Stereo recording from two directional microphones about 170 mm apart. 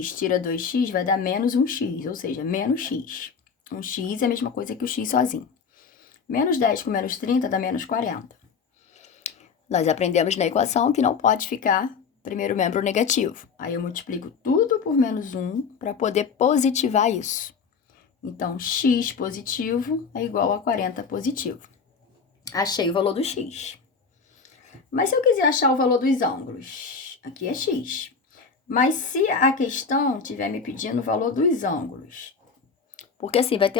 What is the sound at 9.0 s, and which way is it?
Speech, 40° left (ahead or behind).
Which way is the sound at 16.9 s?
45° left (ahead or behind).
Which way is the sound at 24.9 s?
55° left (ahead or behind).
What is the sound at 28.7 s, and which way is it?
Speech, 50° left (ahead or behind).